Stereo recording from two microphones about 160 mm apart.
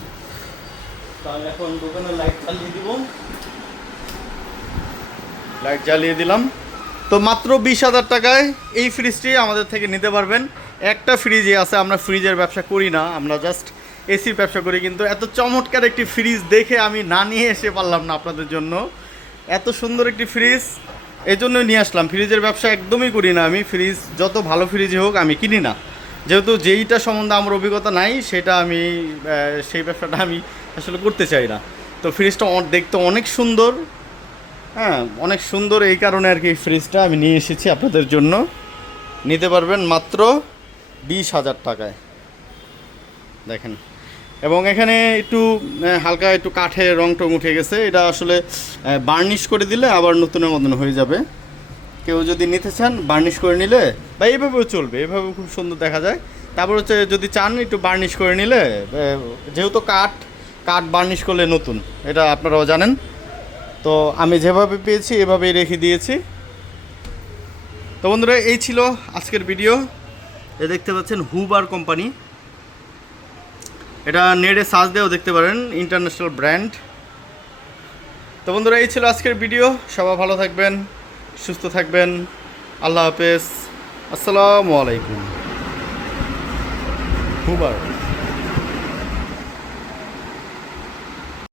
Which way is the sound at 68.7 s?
5° left (ahead or behind).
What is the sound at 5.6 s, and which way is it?
A man's voice, 5° left (ahead or behind).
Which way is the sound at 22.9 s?
10° left (ahead or behind).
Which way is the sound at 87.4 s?
Centre (ahead or behind).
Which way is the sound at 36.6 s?
45° left (ahead or behind).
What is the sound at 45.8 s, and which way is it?
A man's voice, 5° left (ahead or behind).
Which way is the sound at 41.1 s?
15° right (ahead or behind).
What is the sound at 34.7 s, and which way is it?
Speech, 20° left (ahead or behind).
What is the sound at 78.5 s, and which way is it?
Speech, centre (ahead or behind).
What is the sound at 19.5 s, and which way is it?
A man's voice, 20° left (ahead or behind).